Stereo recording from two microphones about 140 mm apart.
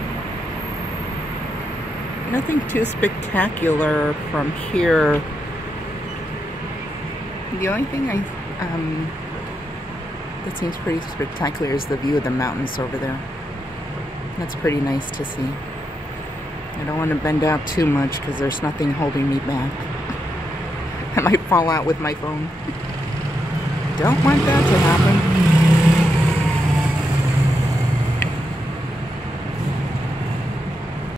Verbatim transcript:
Nothing too spectacular from here. The only thing I um, that seems pretty spectacular is the view of the mountains over there. That's pretty nice to see. I don't want to bend out too much because there's nothing holding me back. I might fall out with my phone. Don't want that to happen.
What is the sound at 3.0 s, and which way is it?
Speech, 10° left (ahead or behind).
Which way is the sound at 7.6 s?
15° left (ahead or behind).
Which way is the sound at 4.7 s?
5° left (ahead or behind).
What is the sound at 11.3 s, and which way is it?
Speech, 30° left (ahead or behind).